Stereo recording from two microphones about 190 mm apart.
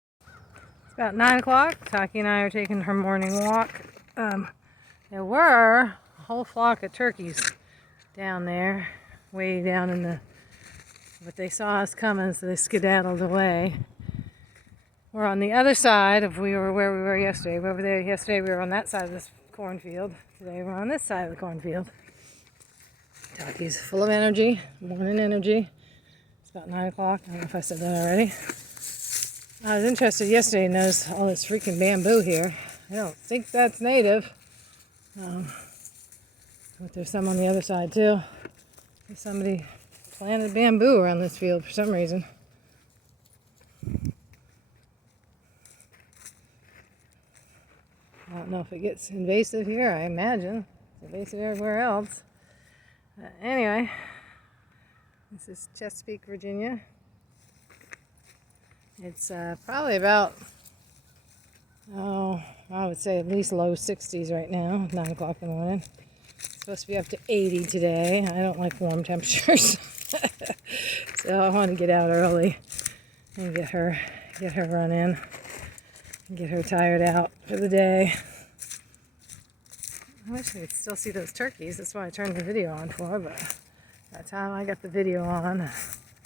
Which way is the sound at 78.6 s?
65° left (ahead or behind).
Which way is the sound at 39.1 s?
45° right (ahead or behind).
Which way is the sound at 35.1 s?
40° right (ahead or behind).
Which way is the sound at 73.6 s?
45° right (ahead or behind).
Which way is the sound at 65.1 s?
30° right (ahead or behind).